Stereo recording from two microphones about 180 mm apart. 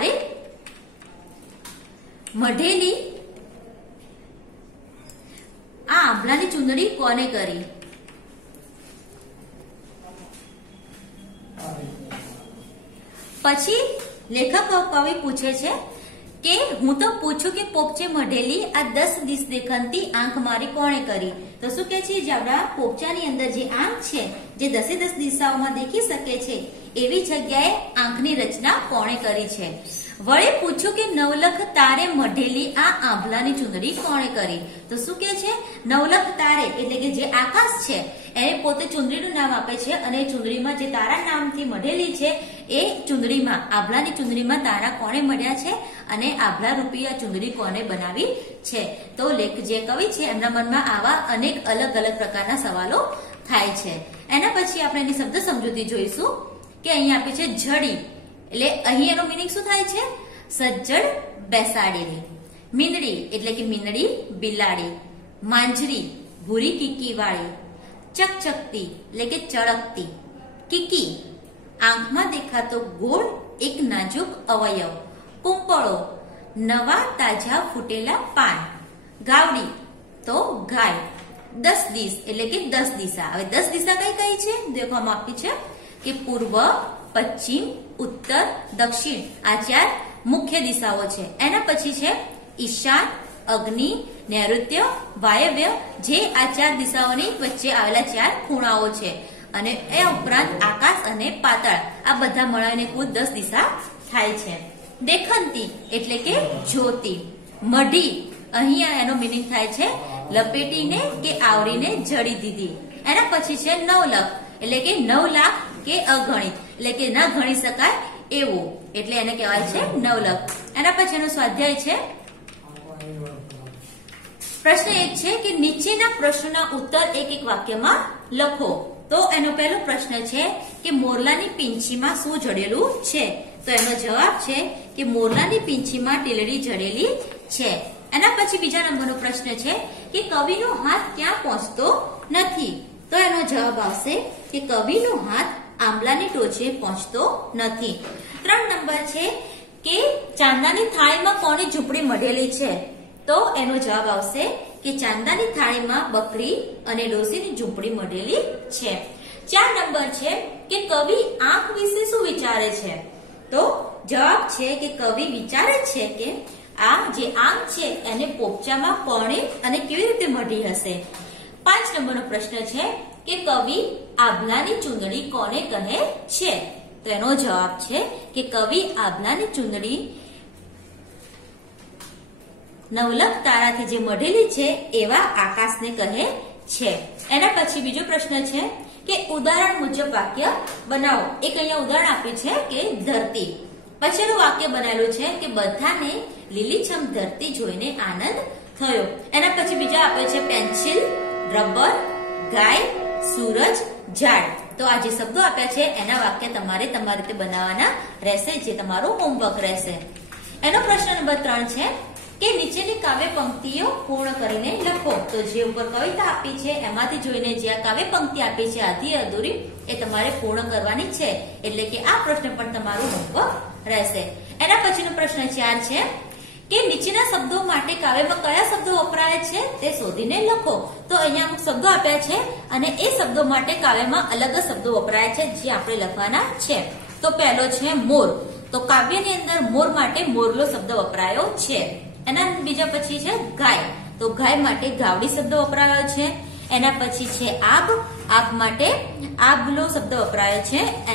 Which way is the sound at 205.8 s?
45° left (ahead or behind).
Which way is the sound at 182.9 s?
35° left (ahead or behind).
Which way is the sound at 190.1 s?
30° left (ahead or behind).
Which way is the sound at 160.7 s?
30° left (ahead or behind).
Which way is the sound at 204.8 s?
45° left (ahead or behind).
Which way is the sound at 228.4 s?
40° left (ahead or behind).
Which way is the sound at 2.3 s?
50° left (ahead or behind).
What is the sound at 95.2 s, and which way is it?
A woman's voice, 50° left (ahead or behind).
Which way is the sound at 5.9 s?
55° left (ahead or behind).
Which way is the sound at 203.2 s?
40° left (ahead or behind).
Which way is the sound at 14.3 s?
50° left (ahead or behind).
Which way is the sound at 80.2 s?
50° left (ahead or behind).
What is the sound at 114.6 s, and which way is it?
A woman's voice, 50° left (ahead or behind).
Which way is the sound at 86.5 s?
50° left (ahead or behind).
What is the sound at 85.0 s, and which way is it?
A woman's voice, 50° left (ahead or behind).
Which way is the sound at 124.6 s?
50° left (ahead or behind).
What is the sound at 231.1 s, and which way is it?
A woman's voice, 35° left (ahead or behind).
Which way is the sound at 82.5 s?
50° left (ahead or behind).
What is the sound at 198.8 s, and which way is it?
A woman's voice, 45° left (ahead or behind).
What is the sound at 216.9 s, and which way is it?
A woman's voice, 40° left (ahead or behind).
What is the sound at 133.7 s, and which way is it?
A woman's voice, 50° left (ahead or behind).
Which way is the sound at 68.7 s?
50° left (ahead or behind).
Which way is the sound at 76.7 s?
50° left (ahead or behind).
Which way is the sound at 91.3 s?
50° left (ahead or behind).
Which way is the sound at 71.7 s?
50° left (ahead or behind).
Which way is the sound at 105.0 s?
40° left (ahead or behind).